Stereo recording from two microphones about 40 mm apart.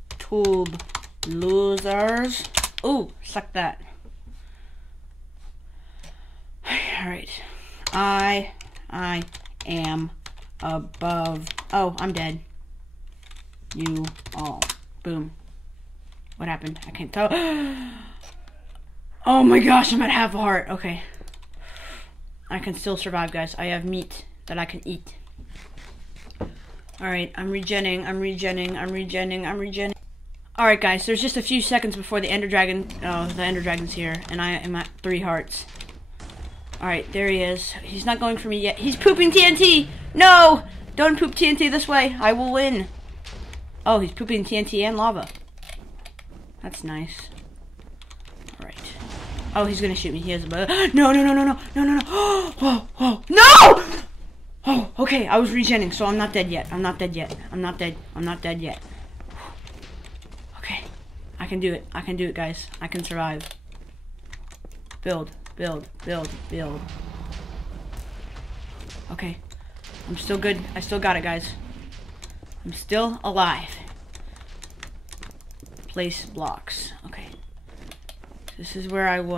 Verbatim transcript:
tube losers. Ooh, suck that. All right. I, I am above. Oh, I'm dead. You all. Boom. What happened? I can't tell. Oh my gosh, I'm at half a heart. Okay. I can still survive, guys. I have meat that I can eat. Alright, I'm regenning, I'm regenning, I'm regenning, I'm regenning. Alright, guys, there's just a few seconds before the Ender Dragon. Oh, the Ender Dragon's here, and I am at three hearts. Alright, there he is. He's not going for me yet. He's pooping T N T! No! Don't poop T N T this way. I will win. Oh, he's pooping T N T and lava. That's nice. Alright. Oh, he's gonna shoot me. He has a bow. No, no, no, no, no, no, no, no. Whoa, whoa. No! Oh, okay. I was regenning, so I'm not dead yet. I'm not dead yet. I'm not dead. I'm not dead yet. Okay. I can do it. I can do it, guys. I can survive. Build, build, build, build. Okay. I'm still good. I still got it, guys. I'm still alive. Place blocks. Okay. This is where I was.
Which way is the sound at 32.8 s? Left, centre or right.
Centre.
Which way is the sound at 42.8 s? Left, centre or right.
Centre.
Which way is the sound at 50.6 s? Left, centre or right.
Right.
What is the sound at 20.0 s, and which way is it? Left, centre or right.
Speech, right.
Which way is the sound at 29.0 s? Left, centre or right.
Right.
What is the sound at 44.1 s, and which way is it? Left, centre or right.
Speech, right.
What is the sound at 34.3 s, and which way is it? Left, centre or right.
Speech, right.